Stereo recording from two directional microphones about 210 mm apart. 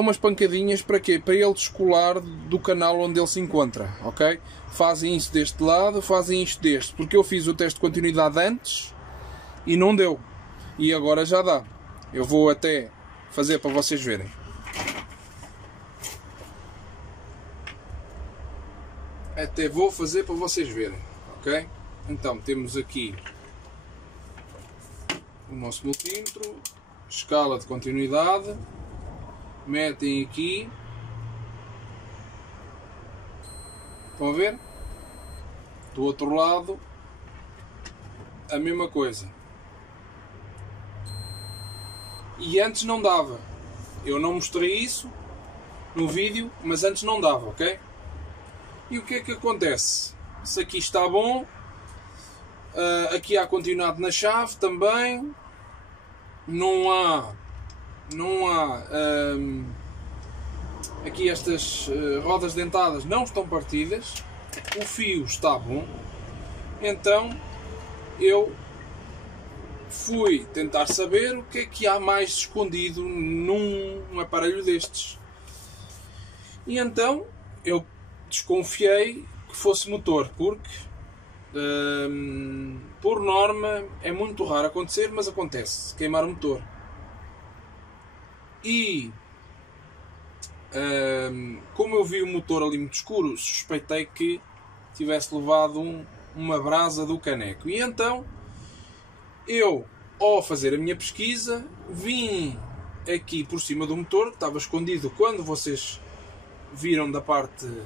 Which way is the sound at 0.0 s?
20° right (ahead or behind).